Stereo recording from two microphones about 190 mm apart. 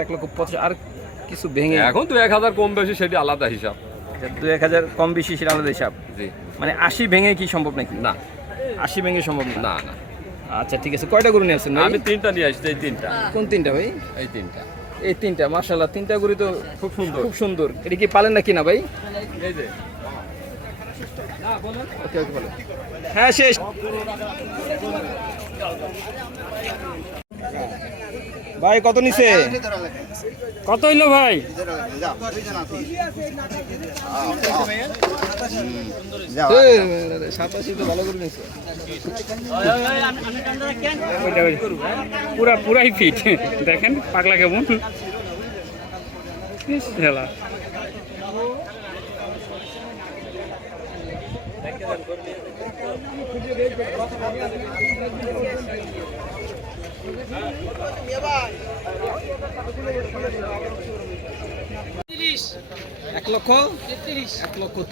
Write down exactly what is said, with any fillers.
এক লক্ষ পঁচাশি আর কিছু ভেঙে এখন তো এক হাজার কম বেশি সেটা আলাদা হিসাব। দু এক হাজার কম বেশি সেটা আলাদা হিসাব। জি মানে আশি ভেঙে কি সম্ভব নাকি? না আশি ভেঙে সম্ভব না। না আচ্ছা ঠিক আছে। কয়টা গরু নিয়ে আসছেন? আমি তিনটা নিয়ে আসছি। এই তিনটা। কোন তিনটা ভাই? এই তিনটা। এই তিনটা মাশাআল্লাহ তিনটা গরু তো খুব সুন্দর খুব সুন্দর। এটা কি পালেন নাকি না ভাই? এই যে না বলেন। ওকে ওকে বলেন। হ্যাঁ শেষ। ভাই কত নিছে? কত হইলো ভাই? সাতাশি তো ভালো করে নিছে। পুরা পুরাই ফিট দেখেন পাগলা কেমন খেলা। এক লক্ষ এক লক্ষ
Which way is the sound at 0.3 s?
30° right (ahead or behind).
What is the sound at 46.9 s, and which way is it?
Speech, 20° left (ahead or behind).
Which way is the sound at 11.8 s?
5° right (ahead or behind).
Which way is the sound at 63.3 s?
65° left (ahead or behind).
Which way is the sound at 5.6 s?
15° right (ahead or behind).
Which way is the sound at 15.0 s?
25° right (ahead or behind).